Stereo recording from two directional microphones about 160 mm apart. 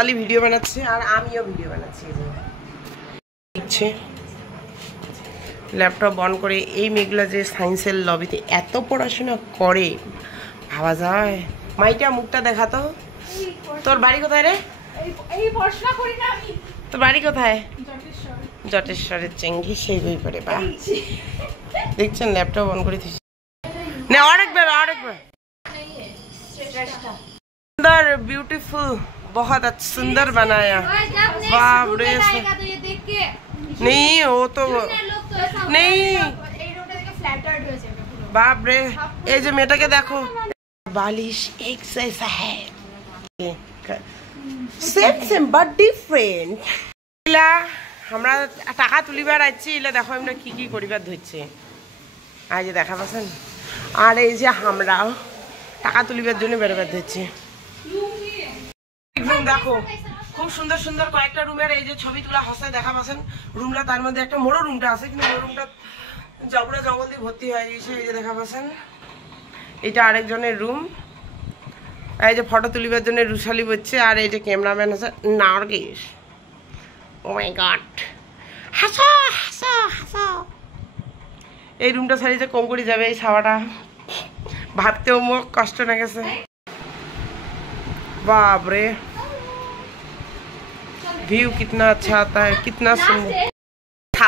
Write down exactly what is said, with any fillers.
খালি ভিডিও বানাচ্ছে আর আমিও ভিডিও বানাচ্ছি। দেখছে ল্যাপটপ অন করে এই মেয়েগুলো যে সায়েন্সের লবিতে এত পড়াশোনা করে ভাবা যায়। মাইটা মুখটা দেখাতো। তোর বাড়ি কোথায় রে? এই পড়াশোনা করি না আমি। তোর বাড়ি কোথায়? জটেশ্বর। জটেশ্বরের চেঙ্গি সেই বই পড়ে বা দেখছেন ল্যাপটপ অন করে দিছি না। আরেকবার আরেকবার सुंदर ब्यूटीफुल बहुत अच्छा सुंदर बनाया। बाप रे नहीं वो तो नहीं बाप रे ये जो मेटा के देखो बालिश एक जैसा है सेम सेम बट डिफरेंट। इला हमरा टाका तुलिबार आइछि इला देखो हमरा की की करिबार धरছে आज দেখা পাছেন। আর এই যে আমরা টাকা তুলিবার জন্য বেরোবার ধরছি। দেখো খুব সুন্দর সুন্দর কয়েকটা রুমের এই যে ছবি তোলা হসায় দেখা পাচ্ছেন রুমটা। তার মধ্যে একটা বড় রুমটা আছে কিন্তু বড় রুমটা জবরা জঙ্গল দিয়ে ভর্তি হয়ে গেছে। এই যে দেখা পাচ্ছেন এটা আরেকজনের রুম। এই যে ফটো তুলিবার জন্য রুশালি বলছে আর এই যে ক্যামেরাম্যান আছে নার্গিস। ও মাই গড হাসো হাসো হাসো। এই রুমটা ছাড়ি যে কম করে যাবে এই ছাওয়াটা ভাবতেও মুখ কষ্ট না গেছে। बाप रे व्यू कितना अच्छा आता है कितना सुंदर।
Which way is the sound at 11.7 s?
25° right (ahead or behind).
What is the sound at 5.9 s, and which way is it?
Speech, centre (ahead or behind).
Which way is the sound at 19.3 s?
35° left (ahead or behind).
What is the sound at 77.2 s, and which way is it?
A man's voice, 10° left (ahead or behind).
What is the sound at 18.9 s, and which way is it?
Speech, 10° left (ahead or behind).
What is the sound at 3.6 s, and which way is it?
A woman's voice, 20° right (ahead or behind).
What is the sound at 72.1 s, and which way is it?
A man's voice, 10° left (ahead or behind).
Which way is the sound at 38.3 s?
15° right (ahead or behind).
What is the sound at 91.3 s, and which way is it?
Speech, 5° right (ahead or behind).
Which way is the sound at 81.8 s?
15° right (ahead or behind).